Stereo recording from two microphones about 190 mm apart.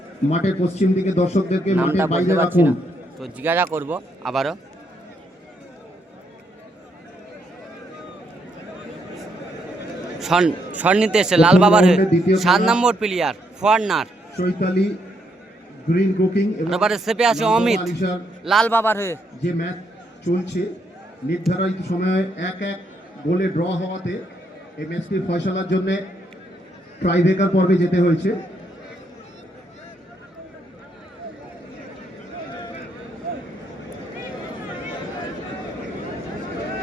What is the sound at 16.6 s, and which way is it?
A man's voice, centre (ahead or behind).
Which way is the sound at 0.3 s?
35° left (ahead or behind).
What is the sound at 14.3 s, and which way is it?
A man's voice, 60° left (ahead or behind).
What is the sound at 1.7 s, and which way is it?
A man's voice, 10° right (ahead or behind).